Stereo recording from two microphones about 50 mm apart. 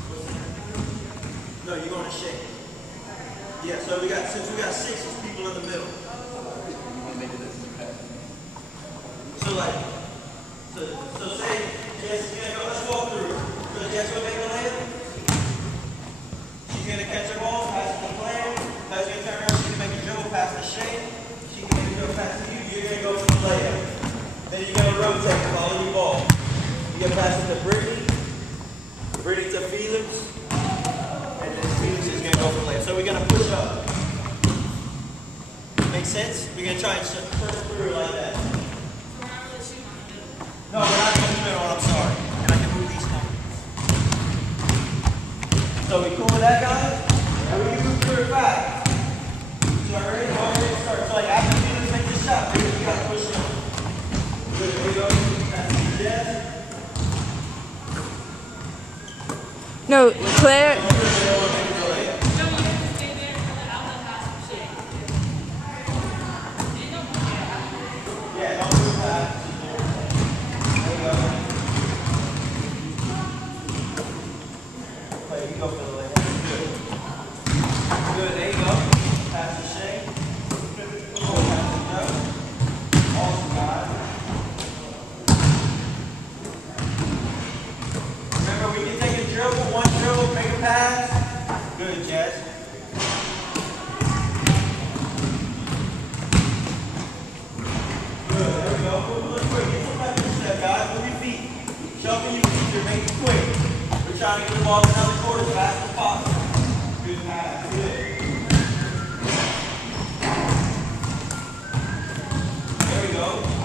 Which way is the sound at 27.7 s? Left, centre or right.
Centre.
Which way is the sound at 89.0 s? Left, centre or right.
Right.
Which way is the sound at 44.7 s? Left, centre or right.
Centre.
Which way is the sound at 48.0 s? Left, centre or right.
Centre.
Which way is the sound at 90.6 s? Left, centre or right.
Right.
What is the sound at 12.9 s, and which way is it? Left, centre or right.
Basketball bounce, centre.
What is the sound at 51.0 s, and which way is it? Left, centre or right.
Speech, right.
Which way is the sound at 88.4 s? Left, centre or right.
Centre.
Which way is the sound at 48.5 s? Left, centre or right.
Centre.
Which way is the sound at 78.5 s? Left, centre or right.
Centre.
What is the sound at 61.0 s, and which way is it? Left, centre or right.
Basketball bounce, centre.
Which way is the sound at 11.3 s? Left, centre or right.
Centre.